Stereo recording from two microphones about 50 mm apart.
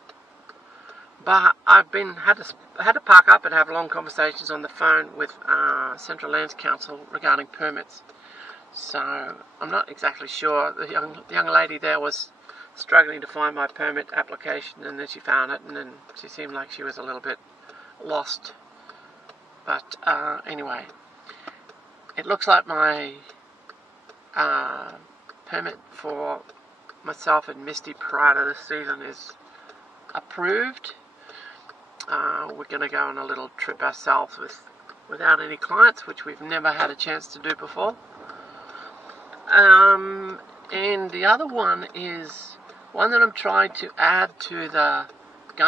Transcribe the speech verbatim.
But I've been had to had to park up and have long conversations on the phone with uh, Central Lands Council regarding permits. So I'm not exactly sure. The young the young lady there was struggling to find my permit application, and then she found it, and then she seemed like she was a little bit lost. But uh, anyway, it looks like my uh, permit for myself and Misty prior to this season is approved. Uh, we're going to go on a little trip ourselves with without any clients, which we've never had a chance to do before. Um, and the other one is one that I'm trying to add to the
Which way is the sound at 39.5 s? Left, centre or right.
Centre.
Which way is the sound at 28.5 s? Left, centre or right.
Right.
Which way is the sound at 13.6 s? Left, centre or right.
Centre.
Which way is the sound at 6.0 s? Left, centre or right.
Centre.